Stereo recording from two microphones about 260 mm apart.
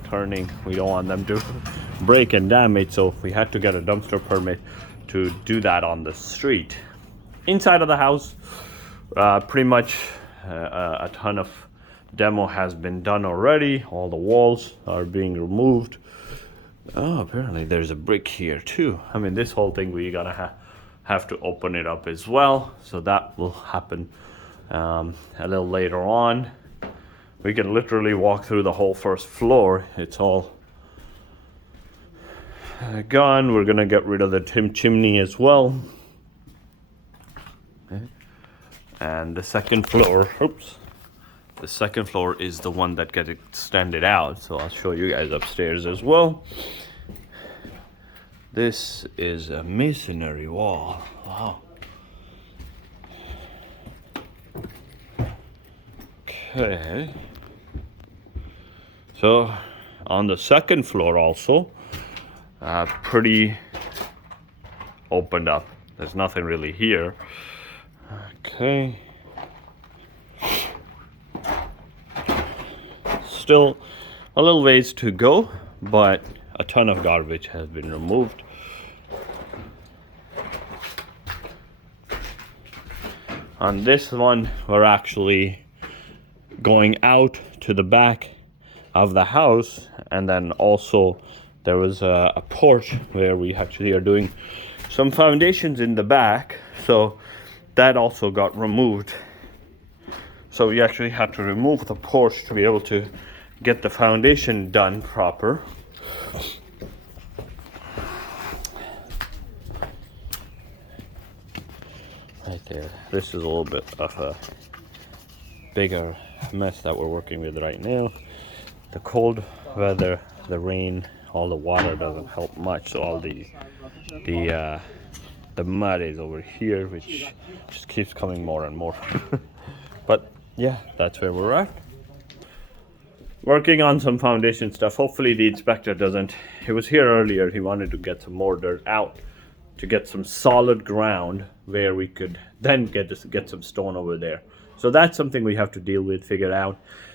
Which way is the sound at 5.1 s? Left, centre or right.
Centre.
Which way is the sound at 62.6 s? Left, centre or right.
Centre.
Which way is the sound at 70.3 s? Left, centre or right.
Right.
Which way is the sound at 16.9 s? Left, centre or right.
Right.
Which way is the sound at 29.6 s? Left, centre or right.
Centre.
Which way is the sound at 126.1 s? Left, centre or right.
Centre.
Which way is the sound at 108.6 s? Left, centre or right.
Centre.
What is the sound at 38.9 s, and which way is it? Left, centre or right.
Speech, centre.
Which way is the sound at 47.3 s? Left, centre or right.
Centre.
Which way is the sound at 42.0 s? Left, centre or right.
Centre.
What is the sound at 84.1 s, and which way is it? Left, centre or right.
Speech, centre.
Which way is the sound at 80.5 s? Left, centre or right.
Left.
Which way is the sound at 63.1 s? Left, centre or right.
Centre.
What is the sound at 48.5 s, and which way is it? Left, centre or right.
Speech, centre.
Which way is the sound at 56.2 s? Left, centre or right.
Right.